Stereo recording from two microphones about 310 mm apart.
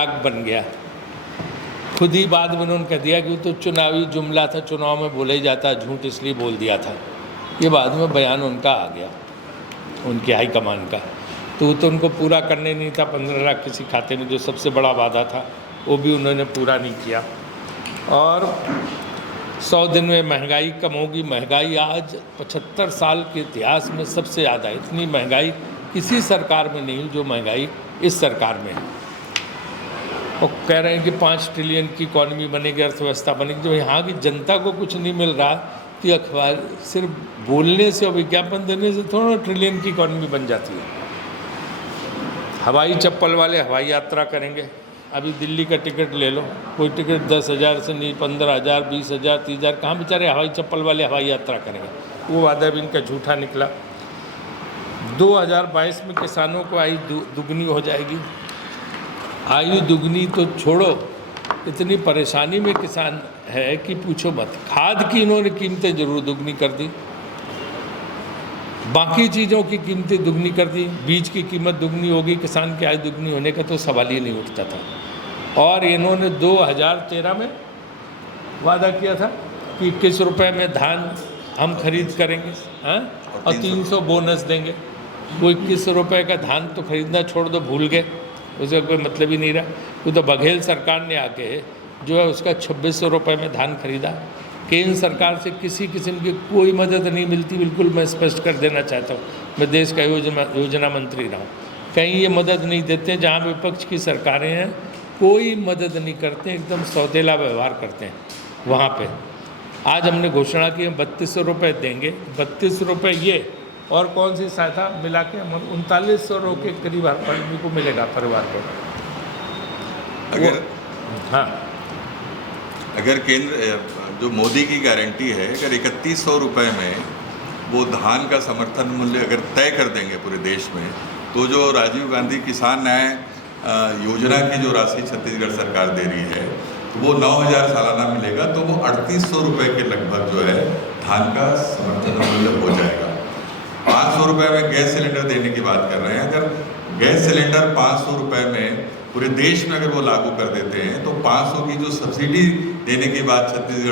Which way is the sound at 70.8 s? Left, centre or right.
Centre.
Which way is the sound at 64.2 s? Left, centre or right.
Left.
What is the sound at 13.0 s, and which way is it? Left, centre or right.
A man's voice, left.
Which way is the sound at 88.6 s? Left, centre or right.
Left.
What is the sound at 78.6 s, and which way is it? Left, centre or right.
A man's voice, left.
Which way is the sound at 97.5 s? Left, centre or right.
Left.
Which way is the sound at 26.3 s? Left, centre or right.
Left.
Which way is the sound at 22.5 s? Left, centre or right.
Left.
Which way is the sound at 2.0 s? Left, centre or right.
Centre.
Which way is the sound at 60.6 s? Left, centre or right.
Left.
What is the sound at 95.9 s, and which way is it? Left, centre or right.
Speech, left.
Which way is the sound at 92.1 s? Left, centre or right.
Left.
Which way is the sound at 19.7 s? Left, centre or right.
Left.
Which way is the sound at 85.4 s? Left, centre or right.
Left.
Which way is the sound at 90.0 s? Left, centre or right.
Left.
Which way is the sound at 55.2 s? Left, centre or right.
Left.